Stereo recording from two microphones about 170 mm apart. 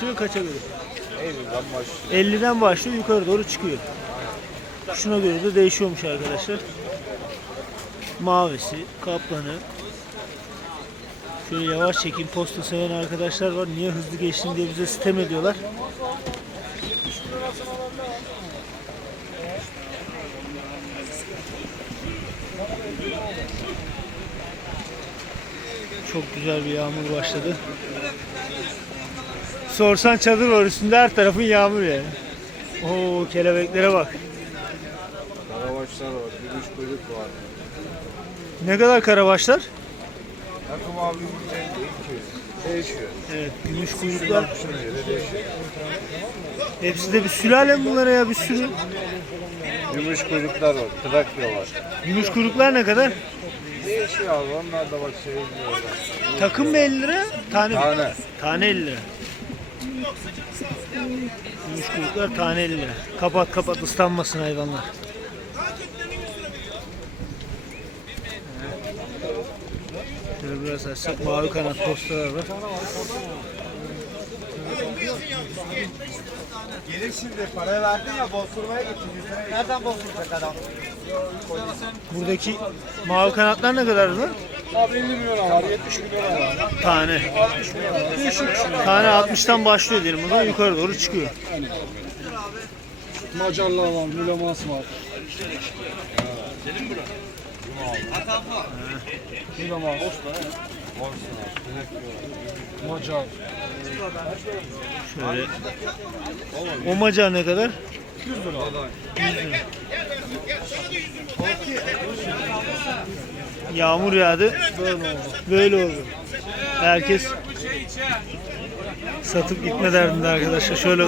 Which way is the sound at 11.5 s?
10° right (ahead or behind).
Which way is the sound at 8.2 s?
10° right (ahead or behind).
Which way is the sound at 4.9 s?
15° right (ahead or behind).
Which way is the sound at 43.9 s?
10° right (ahead or behind).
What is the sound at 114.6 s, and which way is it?
Speech, 90° right.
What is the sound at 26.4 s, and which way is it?
Speech, 10° right (ahead or behind).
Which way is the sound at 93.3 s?
75° right (ahead or behind).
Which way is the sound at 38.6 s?
15° right (ahead or behind).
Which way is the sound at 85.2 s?
80° right.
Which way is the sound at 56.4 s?
10° right (ahead or behind).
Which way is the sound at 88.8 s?
10° right (ahead or behind).